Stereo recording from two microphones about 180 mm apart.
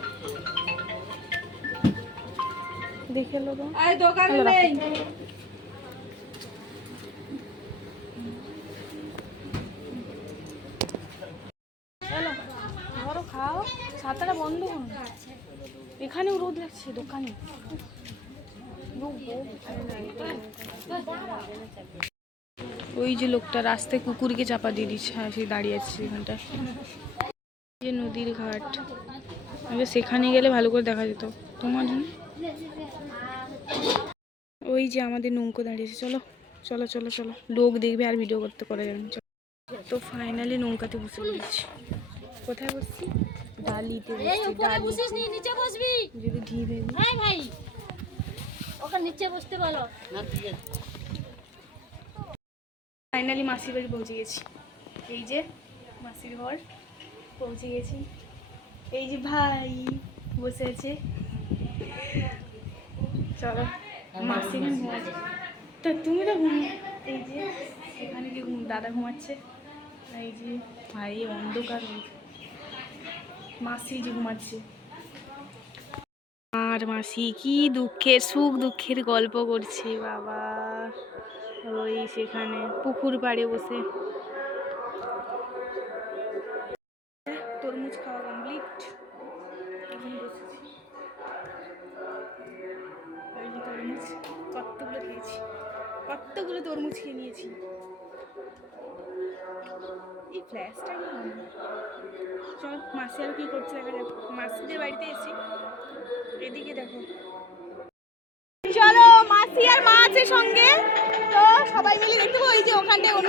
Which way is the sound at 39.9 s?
Centre (ahead or behind).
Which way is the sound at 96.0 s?
10° right (ahead or behind).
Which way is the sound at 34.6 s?
15° left (ahead or behind).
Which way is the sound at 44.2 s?
60° left (ahead or behind).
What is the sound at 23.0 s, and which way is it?
A woman's voice, 5° left (ahead or behind).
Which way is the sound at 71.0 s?
Centre (ahead or behind).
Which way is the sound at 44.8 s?
50° left (ahead or behind).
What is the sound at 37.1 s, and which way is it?
Speech, 25° left (ahead or behind).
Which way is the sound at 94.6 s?
15° right (ahead or behind).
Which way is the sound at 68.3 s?
5° left (ahead or behind).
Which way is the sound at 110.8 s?
55° right (ahead or behind).